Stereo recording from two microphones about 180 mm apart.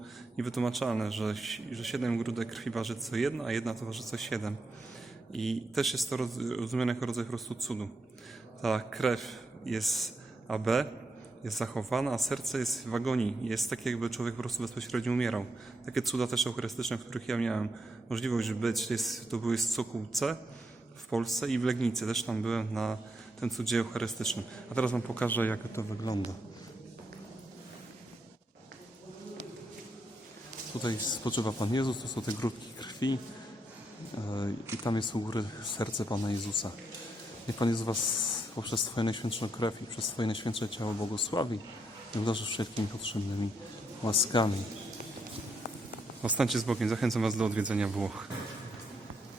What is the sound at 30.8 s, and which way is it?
Speech, 25° left (ahead or behind).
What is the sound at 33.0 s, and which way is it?
Speech, 25° left (ahead or behind).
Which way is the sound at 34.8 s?
25° left (ahead or behind).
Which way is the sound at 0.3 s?
Centre (ahead or behind).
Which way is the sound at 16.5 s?
Centre (ahead or behind).